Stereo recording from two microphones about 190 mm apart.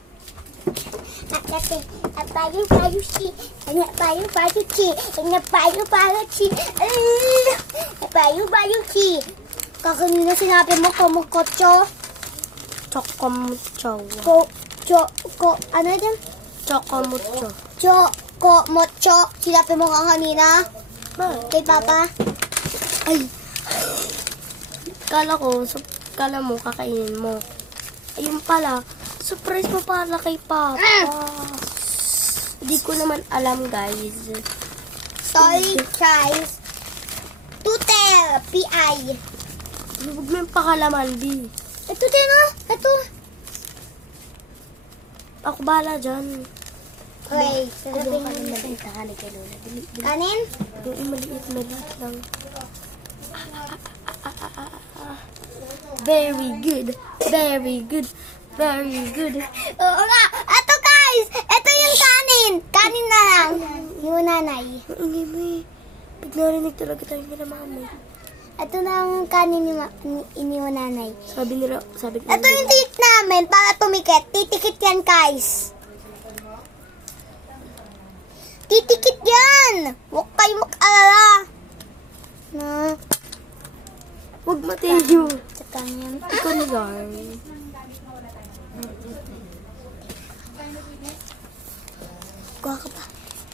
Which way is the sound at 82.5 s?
20° left (ahead or behind).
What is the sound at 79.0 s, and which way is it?
A child's voice, 5° right (ahead or behind).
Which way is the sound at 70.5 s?
10° left (ahead or behind).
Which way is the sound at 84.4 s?
5° left (ahead or behind).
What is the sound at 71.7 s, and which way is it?
A child's voice, centre (ahead or behind).